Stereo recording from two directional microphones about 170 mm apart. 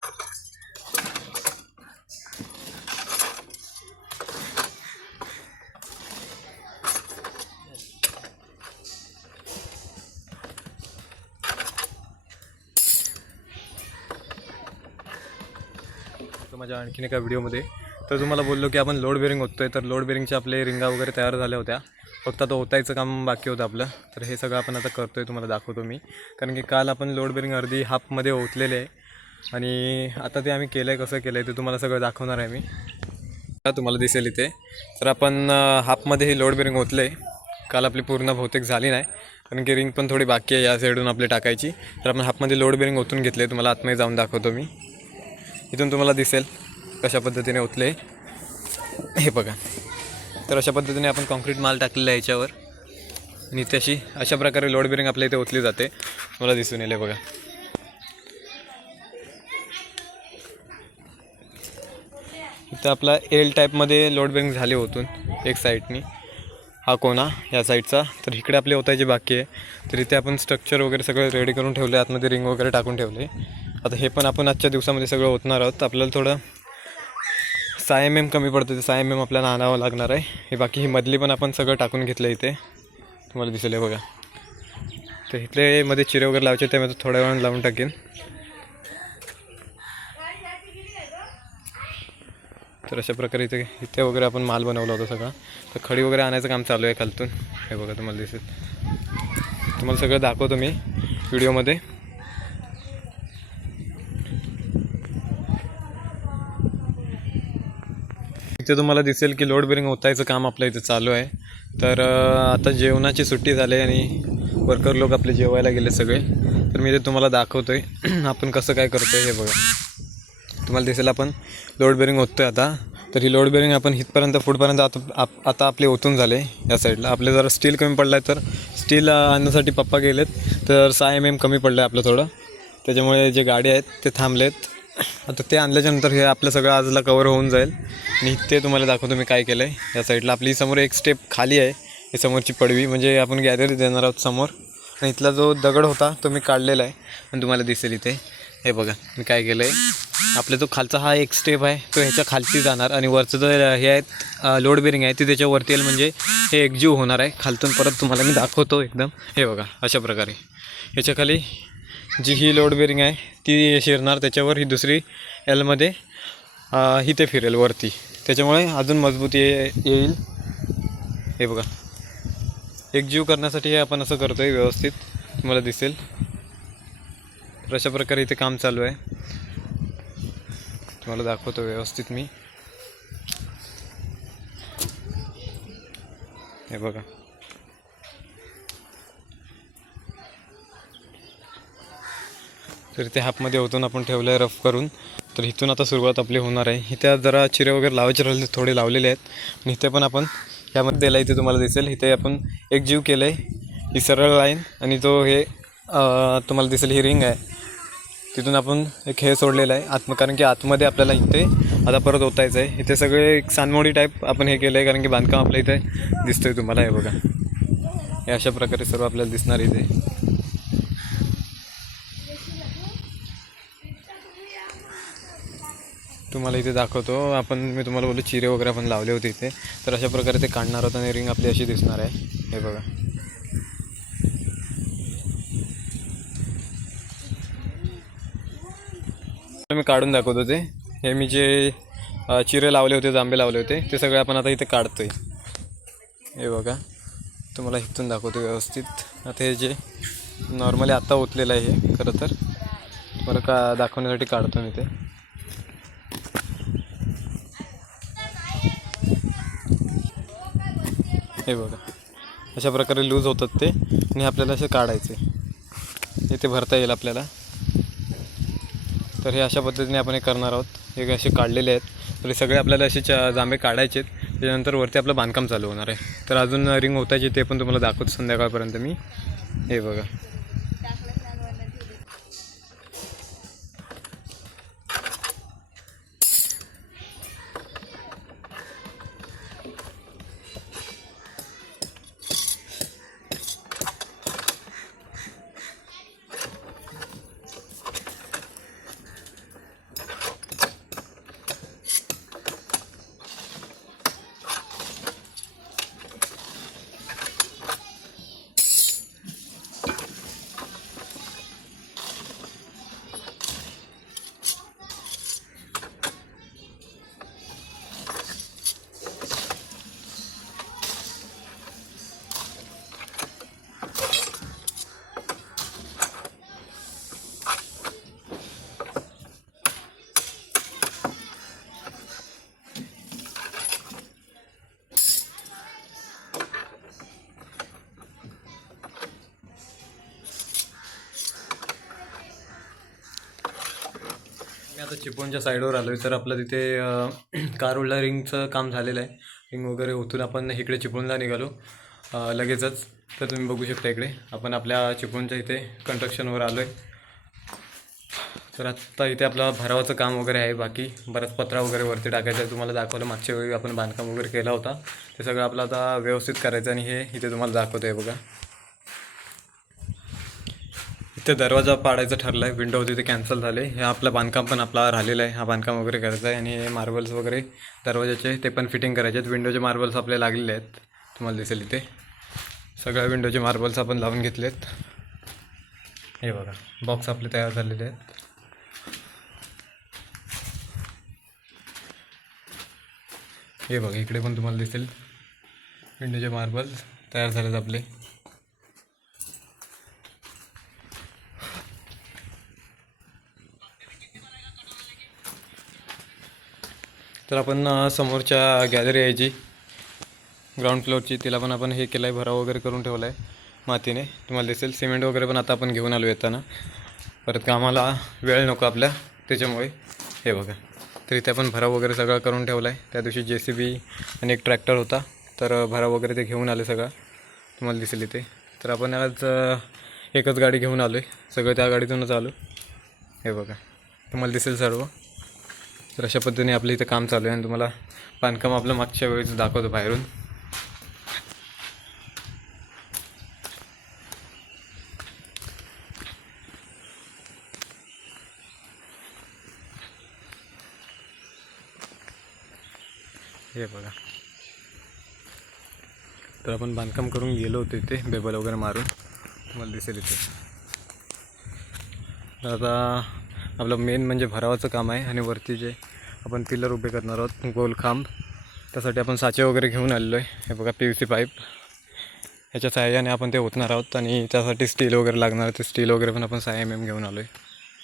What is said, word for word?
माझ्या आणखीन एका व्हिडिओमध्ये तर तुम्हाला बोललो की आपण लोड बेरिंग होतोय, तर लोड बेरिंगचे आपले रिंगा वगैरे तयार झाल्या होत्या, फक्त आता ओतायचं काम बाकी होतं आपलं. तर हे सगळं आपण आता करतोय, तुम्हाला दाखवतो मी. कारण की काल आपण लोड बेरिंग अर्धी हाफमध्ये ओतलेले आहे आणि आता ते आम्ही केलं आहे, कसं केलं आहे ते तुम्हाला सगळं दाखवणार आहे मी. तुम्हाला दिसेल इथे. तर आपण हाफमध्ये ही लोड बेरिंग ओतले. काल आपली पूर्ण बहुतेक झाली नाही कारण की रिंग पण थोडी बाकी आहे या साईडून आपली टाकायची. तर आपण हाफमध्ये लोड बेरिंग ओतून घेतले, तुम्हाला आतमध्ये जाऊन दाखवतो मी. इथून तुम्हाला दिसेल कशा पद्धतीने ओतले, हे बघा. तर अशा पद्धतीने आपण कॉन्क्रीट माल टाकलेला आहे याच्यावर आणि त्याशी अशा प्रकारे लोड बेरिंग आपल्या इथे ओतली जाते, मला दिसून येईल बघा. इथं आपला एल टाईपमध्ये लोड बेरिंग झाले होतून एक साईडनी, हा कोना या साईडचा. तर इकडे आपले ओतायचे बाकी आहे. तर इथे आपण स्ट्रक्चर वगैरे सगळं रेडी करून ठेवले, आतमध्ये रिंग वगैरे टाकून ठेवले. आता हे पण आपण आजच्या दिवसामध्ये सगळं ओतणार आहोत. आपल्याला थोडं सहा एम एम कमी पडतं, ते सहा एम एम आपल्याला आणावं लागणार आहे. हे बाकी ही मधली पण आपण सगळं टाकून घेतलं इथे, तुम्हाला दिसेल बघा. तर इथले मध्ये चिरे वगैरे लावायचे, त्यामध्ये थोड्या वेळानं लावून टाकेन. तर अशा प्रकारे इथे इथे वगैरे आपण माल बनवला होता सगळा. तर खडी वगैरे आणायचं काम चालू आहे खालतून, हे बघा तुम्हाला दिसेल. तुम्हाला सगळं दाखवतो मी व्हिडिओमध्ये. इथे तुम्हाला दिसेल की लोड बेरिंग ओतायचं काम आपल्या इथे चालू आहे. तर आता जेवणाची सुट्टी झाली आणि वर्कर लोक आपले जेवायला गेले सगळे. तर मी ते तुम्हाला दाखवतो आहे आपण कसं काय करतो आहे, हे बघा. तुम्हाला दिसेल आपण लोड बेरिंग ओततो आहे आता. तर ही लोड बेरिंग आपण इथपर्यंत फूटपर्यंत आता आता आपले ओतून झाले या साईडला. आपले जरा स्टील कमी पडलं आहे, तर स्टील आणण्यासाठी पप्पा गेलेत. तर सहा एम एम कमी पडलं आहे आपलं थोडं, त्याच्यामुळे जे गाडी आहेत ते थांबलेत. आता ते आणल्याच्यानंतर हे आपलं सगळं आजला कवर होऊन जाईल आणि ते तुम्हाला दाखवतो मी काय केलं आहे. या साईडला आपली समोर एक स्टेप खाली आहे, ही समोरची पडवी म्हणजे आपण गॅलरी देणार आहोत समोर. आणि इथला जो दगड होता तो मी काढलेला आहे आणि तुम्हाला दिसेल इथे, हे बघा मी काय केलं आहे. आपला जो खालचा हा एक स्टेप आहे तो ह्याच्या खालती जाणार आणि वरचं जो हे आहेत लोड बेरिंग आहे ते त्याच्यावरती येईल, म्हणजे हे एकजीव होणार आहे खालतून. परत तुम्हाला मी दाखवतो एकदम, हे बघा अशा प्रकारे. ह्याच्या खाली जी ही लोड बेरिंग आहे ती शिरणार, त्याच्यावर ही दुसरी एलमध्ये ही ते फिरेल वरती, त्याच्यामुळे अजून मजबूती येईल. हे बघा एकजीव करण्यासाठी हे आपण असं करतो आहे व्यवस्थित, तुम्हाला दिसेल. तर अशा प्रकारे इथे काम चालू आहे, तुम्हाला दाखवतो व्यवस्थित मी. हे बघा तर इथे हाफमध्ये ओतून आपण ठेवलं आहे रफ करून. तर इथून आता सुरुवात आपली होणार आहे. इथे जरा चिरे वगैरे लावायचे राहिले, थोडे लावलेले आहेत आणि इथे पण आपण ह्यामध्ये दिला, इथे तुम्हाला दिसेल. इथे आपण एक जीव केलं आहे, ही सरळ लाईन आणि तो हे तुम्हाला दिसेल ही रिंग आहे, तिथून आपण एक हे सोडलेलं आहे आत्म, कारण की आतमध्ये आपल्याला इथे आता परत ओतायचं आहे. इथे सगळे एक सानमोडी टाईप आपण हे केलं आहे, कारण की बांधकाम आपल्या इथे दिसतं आहे तुम्हाला. हे बघा हे अशा प्रकारे सर्व आपल्याला दिसणार इथे. तुम्हाला इथे दाखवतो आपण, मी तुम्हाला बोललो चिरे वगैरे आपण लावले होते इथे. तर अशा प्रकारे ते काढणार होतं आणि रिंग आपली अशी दिसणार आहे, हे बघा. मी काढून दाखवतो ते, हे मी जे चिरे लावले होते, जांभे लावले होते ते सगळे आपण आता इथे काढतोय. हे बघा तुम्हाला इथून दाखवतो व्यवस्थित. आता हे जे नॉर्मली आता ओतलेलं आहे हे खरं तर तुम्हाला का दाखवण्यासाठी काढतो मी ते. हे बघा अशा प्रकारे लूज होतात ते आणि आपल्याला असे काढायचे, इथे भरता येईल आपल्याला. तर हे अशा पद्धतीने आपण हे करणार आहोत. हे असे काढलेले आहेत, तर हे सगळे आपल्याला असे चा जांभे काढायचे आहेत. त्याच्यानंतर वरती आपलं बांधकाम चालू होणार आहे. तर अजून रिंग होतायची ते पण तुम्हाला दाखवतो संध्याकाळपर्यंत मी. हे बघा मी आता चिपळूणच्या साईडवर आलो आहे. तर आपलं तिथे कारोळला रिंगचं काम झालेलं आहे. रिंग वगैरे होतून आपण इकडे चिपळूणला निघालो लगेचच. तर तुम्ही बघू शकता इकडे आपण आपल्या चिपळूणच्या इथे कन्स्ट्रक्शनवर आलो आहे. तर आत्ता इथे आपलं भरावाचं काम वगैरे आहे, बाकी बराच पत्रा वगैरे वरती टाकायचं आहे. तुम्हाला दाखवलं मागच्या वेळी आपण बांधकाम वगैरे केला होता, ते सगळं आपलं आता व्यवस्थित करायचं आणि हे इथे तुम्हाला दाखवतो आहे बघा. इथे दरवाजा पाडायचं ठरलं आहे, विंडो होती ते कॅन्सल झाले. हे आपलं बांधकाम पण आपला राहिलेलं आहे, हा बांधकाम वगैरे करायचं आहे. आणि हे मार्बल्स वगैरे दरवाजाचे ते पण फिटिंग करायचे आहेत. विंडोचे मार्बल्स आपले लागलेले आहेत, तुम्हाला दिसेल इथे सगळ्या विंडोचे मार्बल्स आपण लावून घेतलेत. हे बघा बॉक्स आपले तयार झालेले आहेत. हे बघा इकडे पण तुम्हाला दिसेल विंडोचे मार्बल्स तयार झालेत आपले. तर आपण समोरच्या गॅलरी आहे जी ग्राउंड फ्लोअरची, तिला पण आपण हे केलं आहे, भराव वगैरे करून ठेवला आहे मातीने. तुम्हाला दिसेल सिमेंट वगैरे पण आता आपण घेऊन आलो येताना, परत कामाला वेळ नको आपल्या त्याच्यामुळे. हे बघा तर इथे आपण भराव वगैरे सगळं करून ठेवला आहे. त्या दिवशी जे सी बी आणि एक ट्रॅक्टर होता, तर भराव वगैरे ते घेऊन आले सगळं, तुम्हाला दिसेल इथे. तर आपण आज एकच गाडी घेऊन आलो आहे, सगळं त्या गाडीतूनच आलो. हे बघा तुम्हाला दिसेल सर्व. तर अशा पद्धतीने आपलं इथं काम चालू आहे आणि तुम्हाला बांधकाम आपलं मागच्या वेळेस दाखवतो बाहेरून. हे बघा तर आपण बांधकाम करून गेलो होतो इथे बेबल वगैरे मारून, तुम्हाला दिसेल इथे. तर आता आपलं मेन म्हणजे भरावाचं काम आहे आणि वरती जे आपण पिलर उभे करणार आहोत गोल खांब, त्यासाठी आपण साचे वगैरे घेऊन आलेलो आहे. हे बघा पी व्ही सी पाईप, ह्याच्या सहाय्याने आपण ते ओतणार आहोत आणि त्यासाठी स्टील वगैरे लागणार, ते स्टील वगैरे पण आपण सहा एम एम घेऊन आलो आहे.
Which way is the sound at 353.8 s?
15° left (ahead or behind).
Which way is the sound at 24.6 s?
5° right (ahead or behind).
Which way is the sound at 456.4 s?
5° left (ahead or behind).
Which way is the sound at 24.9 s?
10° left (ahead or behind).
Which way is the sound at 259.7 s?
Centre (ahead or behind).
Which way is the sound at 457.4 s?
10° left (ahead or behind).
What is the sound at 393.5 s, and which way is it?
A man's voice, 5° left (ahead or behind).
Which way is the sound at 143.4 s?
10° left (ahead or behind).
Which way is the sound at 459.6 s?
15° right (ahead or behind).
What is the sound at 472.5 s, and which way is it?
Speech, 10° left (ahead or behind).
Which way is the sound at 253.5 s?
Centre (ahead or behind).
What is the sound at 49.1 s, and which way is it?
Speech, 15° left (ahead or behind).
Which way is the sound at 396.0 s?
15° left (ahead or behind).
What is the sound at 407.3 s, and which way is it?
Speech, 10° left (ahead or behind).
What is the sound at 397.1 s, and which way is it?
Speech, 5° left (ahead or behind).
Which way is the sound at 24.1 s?
10° left (ahead or behind).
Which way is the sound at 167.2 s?
5° left (ahead or behind).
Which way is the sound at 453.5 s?
Centre (ahead or behind).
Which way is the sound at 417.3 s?
25° left (ahead or behind).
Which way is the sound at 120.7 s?
10° left (ahead or behind).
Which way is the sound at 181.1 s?
10° left (ahead or behind).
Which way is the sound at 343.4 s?
10° left (ahead or behind).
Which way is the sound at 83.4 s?
25° left (ahead or behind).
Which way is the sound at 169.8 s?
25° left (ahead or behind).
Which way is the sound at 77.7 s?
15° left (ahead or behind).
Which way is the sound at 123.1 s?
35° left (ahead or behind).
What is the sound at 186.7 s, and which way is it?
A man's voice, 5° left (ahead or behind).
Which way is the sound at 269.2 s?
Centre (ahead or behind).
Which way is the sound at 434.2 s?
5° left (ahead or behind).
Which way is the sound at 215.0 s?
10° left (ahead or behind).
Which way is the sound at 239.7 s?
5° left (ahead or behind).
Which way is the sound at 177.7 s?
5° left (ahead or behind).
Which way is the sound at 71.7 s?
10° left (ahead or behind).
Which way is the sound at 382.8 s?
5° left (ahead or behind).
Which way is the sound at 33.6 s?
Centre (ahead or behind).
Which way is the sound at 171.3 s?
10° left (ahead or behind).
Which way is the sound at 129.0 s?
30° left (ahead or behind).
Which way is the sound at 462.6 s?
10° left (ahead or behind).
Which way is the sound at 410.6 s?
Centre (ahead or behind).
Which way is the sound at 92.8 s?
5° left (ahead or behind).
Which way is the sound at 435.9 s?
10° right (ahead or behind).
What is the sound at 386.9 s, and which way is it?
A man's voice, 15° left (ahead or behind).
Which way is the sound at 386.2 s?
5° left (ahead or behind).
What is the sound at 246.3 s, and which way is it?
Speech, 5° right (ahead or behind).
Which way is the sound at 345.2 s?
5° left (ahead or behind).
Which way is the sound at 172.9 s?
5° left (ahead or behind).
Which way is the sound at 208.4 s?
5° left (ahead or behind).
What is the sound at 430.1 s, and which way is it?
Speech, 30° left (ahead or behind).